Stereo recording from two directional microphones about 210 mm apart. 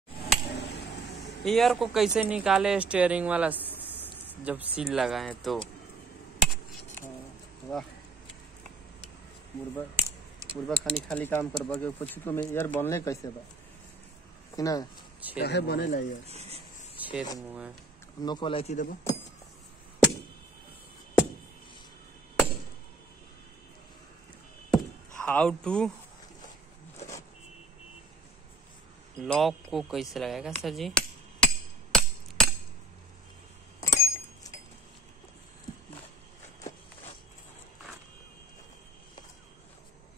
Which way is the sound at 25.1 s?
5° left (ahead or behind).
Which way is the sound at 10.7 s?
5° left (ahead or behind).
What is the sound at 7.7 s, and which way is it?
Speech, 5° left (ahead or behind).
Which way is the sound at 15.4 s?
50° left (ahead or behind).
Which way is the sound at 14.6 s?
15° left (ahead or behind).